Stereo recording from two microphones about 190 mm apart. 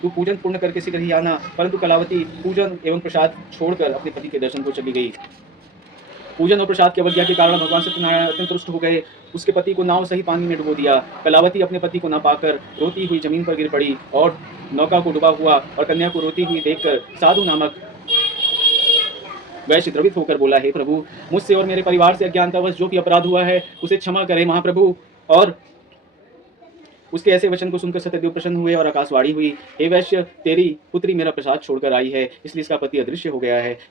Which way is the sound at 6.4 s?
40° right (ahead or behind).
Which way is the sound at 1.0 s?
45° right (ahead or behind).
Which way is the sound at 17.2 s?
45° right (ahead or behind).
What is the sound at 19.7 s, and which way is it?
A man's voice, 40° right (ahead or behind).